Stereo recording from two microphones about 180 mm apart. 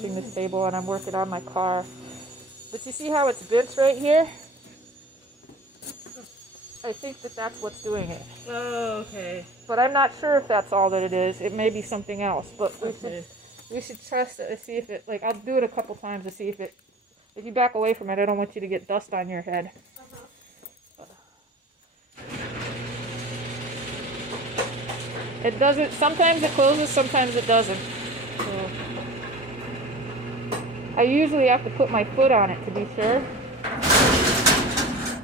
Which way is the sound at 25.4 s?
45° right (ahead or behind).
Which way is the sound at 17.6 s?
40° right (ahead or behind).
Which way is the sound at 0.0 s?
35° right (ahead or behind).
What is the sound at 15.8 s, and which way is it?
Speech, 40° right (ahead or behind).